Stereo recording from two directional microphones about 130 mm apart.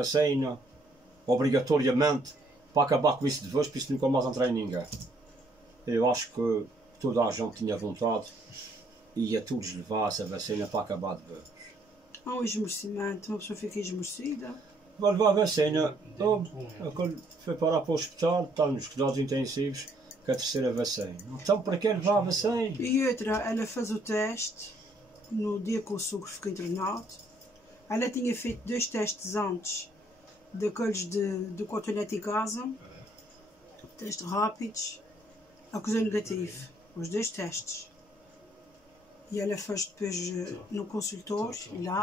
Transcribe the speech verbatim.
Zijn obrigatoriamente para acabar com isso de vez, por isso nunca mais entrei em ninguém. Eu acho que toda a gente tinha vontade e ia todos levar essa vacina para acabar de vez. Há um esmorcimento, uma pessoa fica esmorcida. Vai levar a vacina, quando foi parar para o hospital, está nos cuidados intensivos, com a terceira vacina. Então para que levar a vacina? E outra, ela fez o teste no dia que o sogro ficou internado. Ela tinha feito dois testes antes, daqueles de, do cotonete em casa, testes rápidos, acusou negativo, os dois testes. E ela fez depois no consultório, lá.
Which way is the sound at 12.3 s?
20° left (ahead or behind).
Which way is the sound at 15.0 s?
30° right (ahead or behind).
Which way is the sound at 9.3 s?
25° right (ahead or behind).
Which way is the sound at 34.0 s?
25° left (ahead or behind).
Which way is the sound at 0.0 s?
25° right (ahead or behind).